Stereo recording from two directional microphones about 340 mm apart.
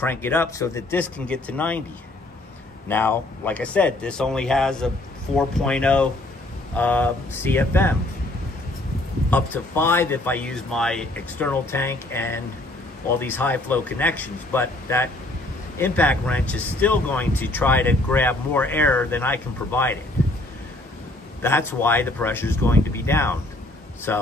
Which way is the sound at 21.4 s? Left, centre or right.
Centre.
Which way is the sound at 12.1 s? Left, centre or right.
Centre.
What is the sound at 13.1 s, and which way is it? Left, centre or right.
Speech, centre.